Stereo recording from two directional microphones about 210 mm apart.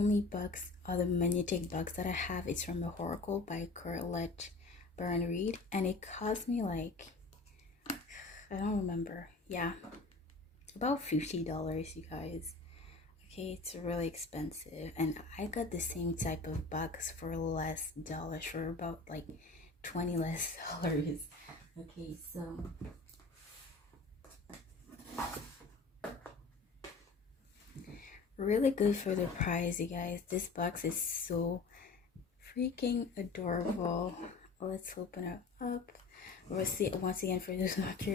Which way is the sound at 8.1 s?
40° left (ahead or behind).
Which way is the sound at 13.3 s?
30° left (ahead or behind).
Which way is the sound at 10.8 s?
35° left (ahead or behind).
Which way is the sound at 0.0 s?
40° left (ahead or behind).